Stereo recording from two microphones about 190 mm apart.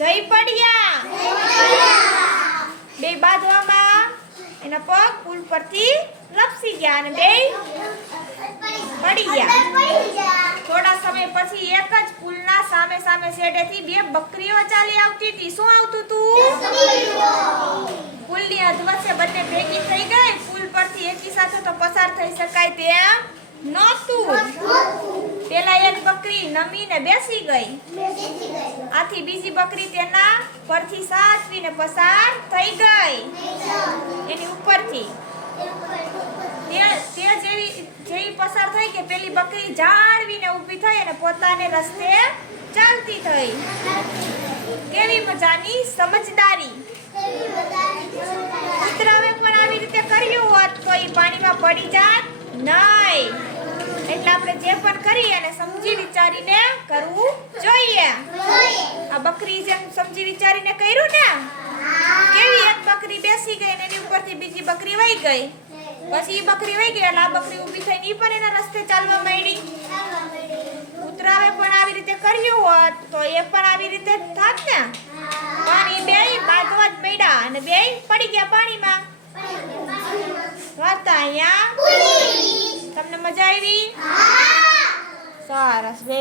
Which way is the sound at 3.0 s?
45° right (ahead or behind).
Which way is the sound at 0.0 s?
40° right (ahead or behind).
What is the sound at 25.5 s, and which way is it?
A woman's voice, 50° right (ahead or behind).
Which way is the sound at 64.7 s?
55° right (ahead or behind).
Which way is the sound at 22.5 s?
45° right (ahead or behind).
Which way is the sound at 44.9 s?
50° right (ahead or behind).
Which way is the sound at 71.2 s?
50° right (ahead or behind).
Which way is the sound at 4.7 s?
45° right (ahead or behind).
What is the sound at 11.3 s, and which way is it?
A woman's voice, 55° right (ahead or behind).